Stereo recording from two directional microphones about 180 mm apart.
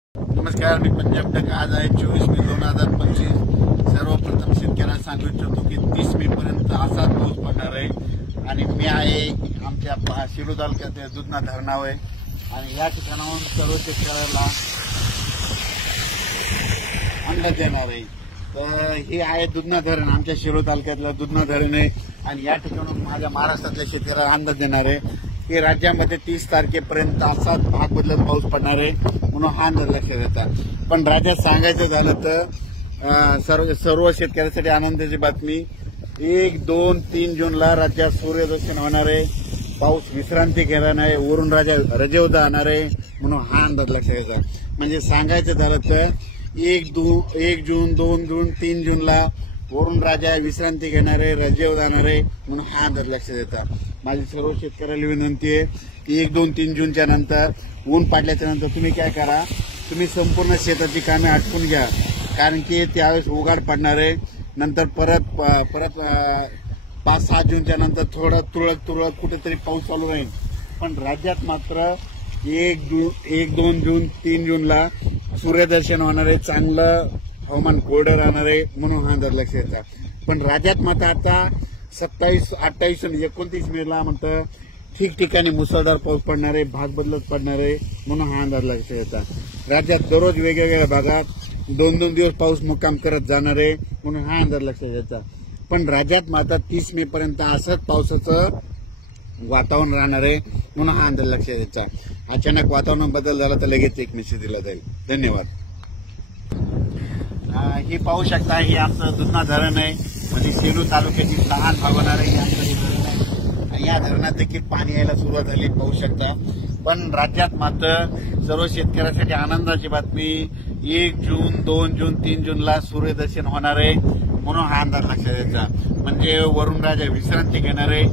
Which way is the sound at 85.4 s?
40° left (ahead or behind).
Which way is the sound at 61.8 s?
30° left (ahead or behind).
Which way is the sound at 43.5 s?
55° left (ahead or behind).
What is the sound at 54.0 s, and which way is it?
Speech, 45° left (ahead or behind).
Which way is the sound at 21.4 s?
55° left (ahead or behind).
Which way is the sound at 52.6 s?
30° left (ahead or behind).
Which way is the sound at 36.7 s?
35° left (ahead or behind).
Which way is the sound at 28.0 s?
45° left (ahead or behind).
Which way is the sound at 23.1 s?
25° left (ahead or behind).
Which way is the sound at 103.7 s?
50° left (ahead or behind).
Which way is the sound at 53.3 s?
55° left (ahead or behind).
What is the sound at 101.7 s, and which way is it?
Speech, 55° left (ahead or behind).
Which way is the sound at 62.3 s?
60° left (ahead or behind).